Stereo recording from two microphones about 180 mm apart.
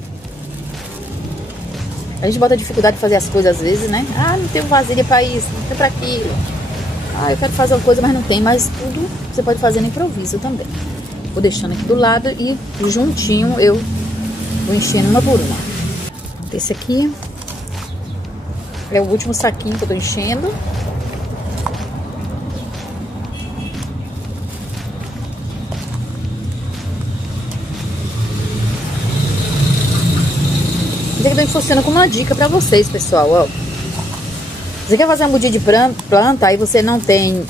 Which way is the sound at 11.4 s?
25° left (ahead or behind).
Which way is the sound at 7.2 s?
20° left (ahead or behind).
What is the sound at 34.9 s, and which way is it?
Speech, 20° left (ahead or behind).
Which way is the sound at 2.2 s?
20° left (ahead or behind).